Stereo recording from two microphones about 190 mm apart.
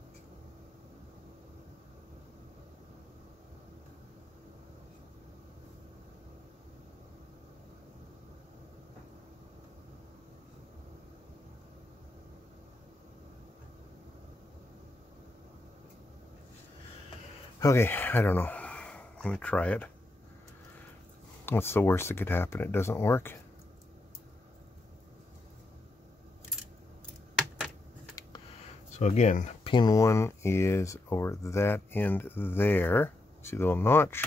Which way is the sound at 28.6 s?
35° left (ahead or behind).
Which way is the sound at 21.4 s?
10° left (ahead or behind).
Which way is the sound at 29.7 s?
20° left (ahead or behind).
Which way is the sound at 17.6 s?
15° left (ahead or behind).